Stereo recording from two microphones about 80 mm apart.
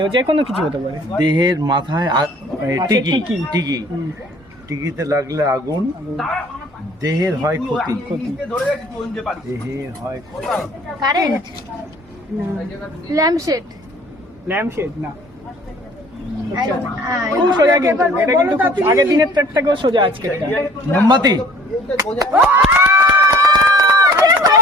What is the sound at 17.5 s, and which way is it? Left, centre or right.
A woman's voice, right.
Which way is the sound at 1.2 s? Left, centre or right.
Right.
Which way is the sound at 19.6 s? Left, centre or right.
Right.